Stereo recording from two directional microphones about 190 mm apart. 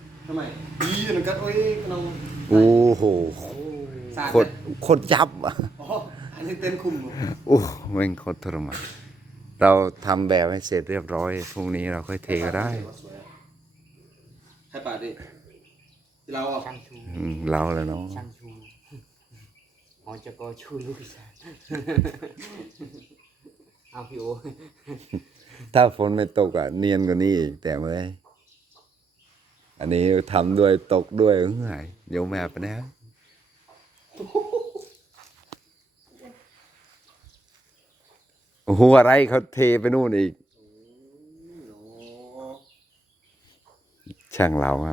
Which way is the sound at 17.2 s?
5° right (ahead or behind).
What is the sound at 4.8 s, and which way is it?
Speech, 30° right (ahead or behind).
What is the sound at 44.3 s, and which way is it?
Speech, 10° left (ahead or behind).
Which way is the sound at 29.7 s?
30° right (ahead or behind).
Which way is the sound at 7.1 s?
20° left (ahead or behind).